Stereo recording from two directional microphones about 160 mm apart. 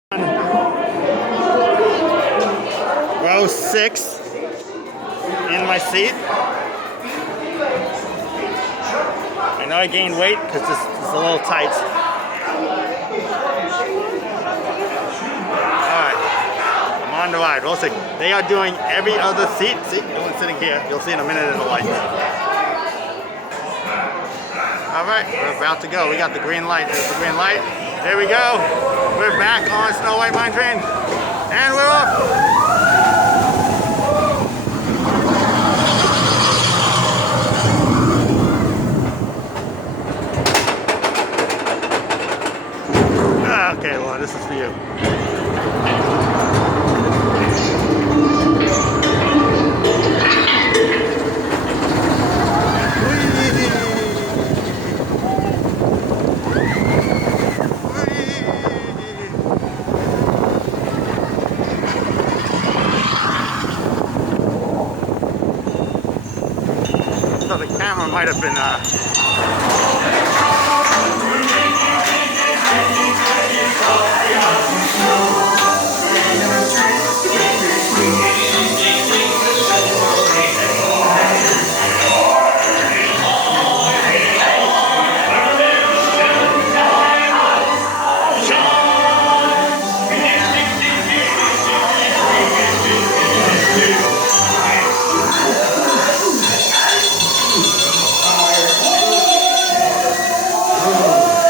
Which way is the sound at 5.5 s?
5° left (ahead or behind).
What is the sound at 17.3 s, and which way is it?
Speech, centre (ahead or behind).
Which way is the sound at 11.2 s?
10° right (ahead or behind).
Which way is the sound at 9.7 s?
10° left (ahead or behind).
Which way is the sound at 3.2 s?
75° right (ahead or behind).